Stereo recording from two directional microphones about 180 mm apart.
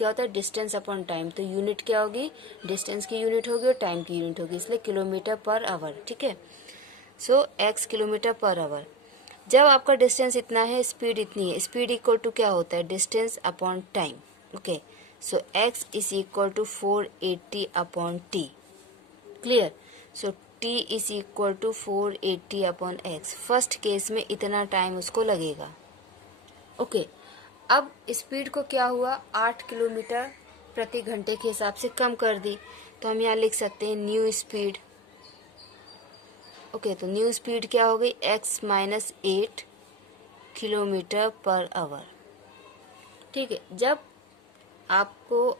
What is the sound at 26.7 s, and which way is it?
A woman's voice, 30° right (ahead or behind).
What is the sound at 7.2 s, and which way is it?
A woman's voice, 45° right (ahead or behind).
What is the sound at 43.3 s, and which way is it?
A woman's voice, 30° right (ahead or behind).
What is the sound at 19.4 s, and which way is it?
A woman's voice, 30° right (ahead or behind).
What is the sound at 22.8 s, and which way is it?
Speech, 40° right (ahead or behind).